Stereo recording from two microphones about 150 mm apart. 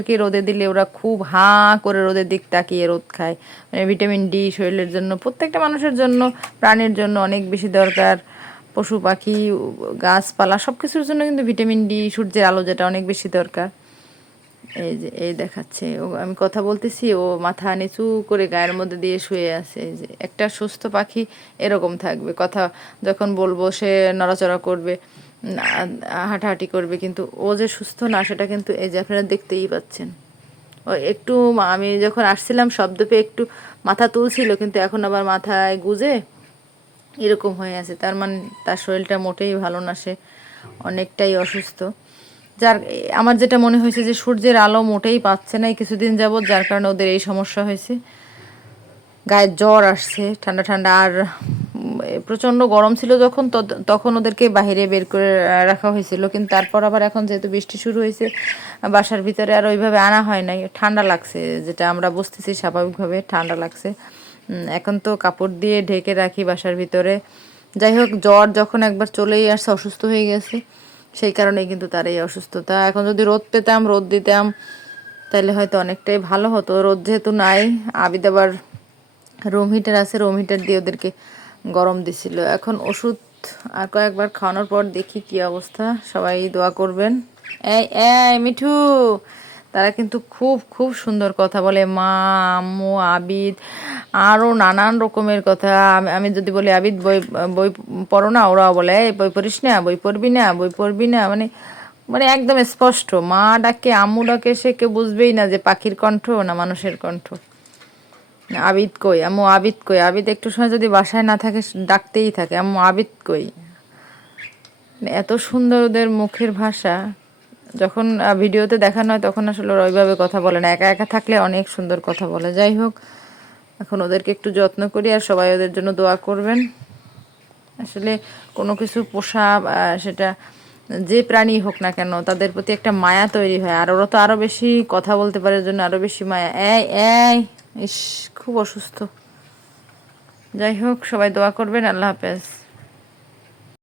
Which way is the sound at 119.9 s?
10° right (ahead or behind).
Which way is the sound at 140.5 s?
15° right (ahead or behind).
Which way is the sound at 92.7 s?
Centre (ahead or behind).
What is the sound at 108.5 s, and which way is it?
Speech, 15° right (ahead or behind).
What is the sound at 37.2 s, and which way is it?
A woman's voice, 10° right (ahead or behind).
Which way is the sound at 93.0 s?
10° right (ahead or behind).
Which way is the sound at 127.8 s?
15° right (ahead or behind).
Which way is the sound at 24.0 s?
Centre (ahead or behind).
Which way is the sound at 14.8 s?
10° right (ahead or behind).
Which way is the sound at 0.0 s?
10° right (ahead or behind).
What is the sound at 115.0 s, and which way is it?
Speech, 15° right (ahead or behind).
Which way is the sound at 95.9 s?
10° right (ahead or behind).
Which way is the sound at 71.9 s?
15° right (ahead or behind).